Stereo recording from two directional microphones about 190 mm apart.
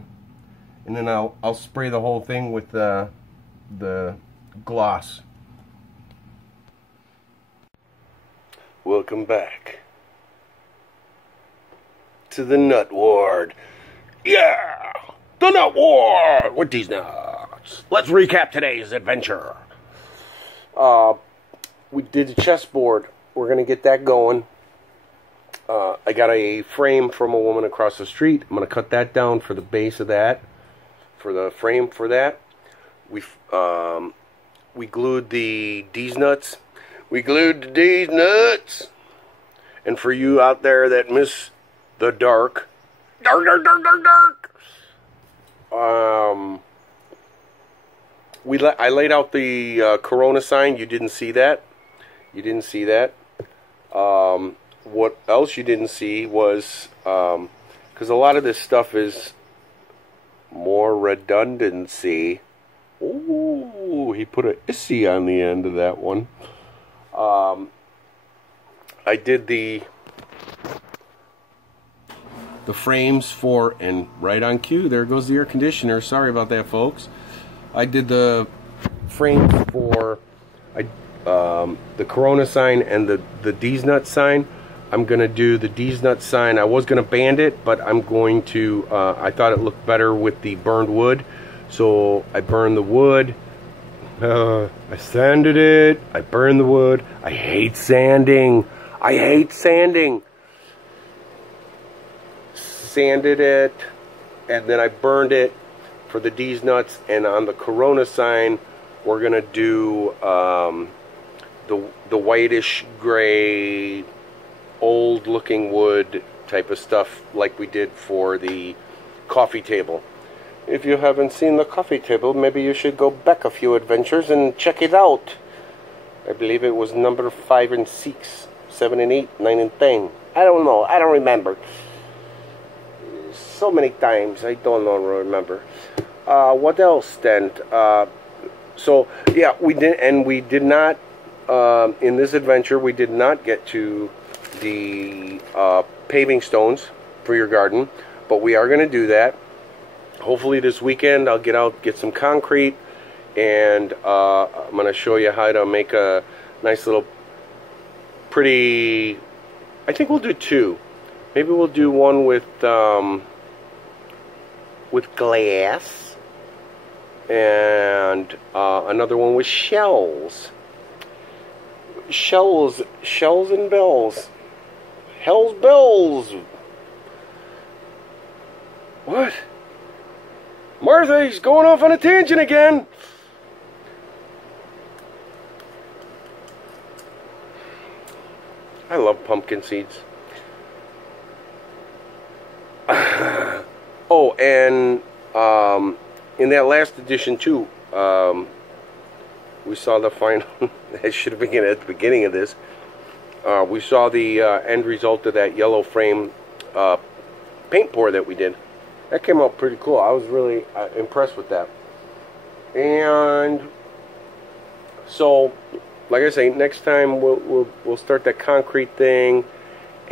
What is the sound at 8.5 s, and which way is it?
Tick-tock, 5° left (ahead or behind).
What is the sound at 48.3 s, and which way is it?
Speech, 5° right (ahead or behind).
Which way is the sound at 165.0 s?
5° right (ahead or behind).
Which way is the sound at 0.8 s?
Centre (ahead or behind).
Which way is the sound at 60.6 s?
5° right (ahead or behind).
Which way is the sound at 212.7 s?
5° right (ahead or behind).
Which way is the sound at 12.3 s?
Centre (ahead or behind).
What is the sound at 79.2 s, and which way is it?
Speech, 15° right (ahead or behind).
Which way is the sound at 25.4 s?
15° right (ahead or behind).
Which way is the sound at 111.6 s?
Centre (ahead or behind).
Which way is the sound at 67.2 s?
5° right (ahead or behind).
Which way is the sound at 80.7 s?
5° right (ahead or behind).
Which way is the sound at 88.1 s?
5° right (ahead or behind).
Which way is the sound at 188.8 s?
5° right (ahead or behind).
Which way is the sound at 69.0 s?
Centre (ahead or behind).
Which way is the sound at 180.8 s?
5° right (ahead or behind).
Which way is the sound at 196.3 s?
Centre (ahead or behind).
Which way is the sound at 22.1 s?
25° right (ahead or behind).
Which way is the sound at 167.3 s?
Centre (ahead or behind).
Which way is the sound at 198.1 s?
5° right (ahead or behind).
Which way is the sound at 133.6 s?
10° right (ahead or behind).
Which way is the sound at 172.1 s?
5° right (ahead or behind).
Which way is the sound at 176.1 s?
5° right (ahead or behind).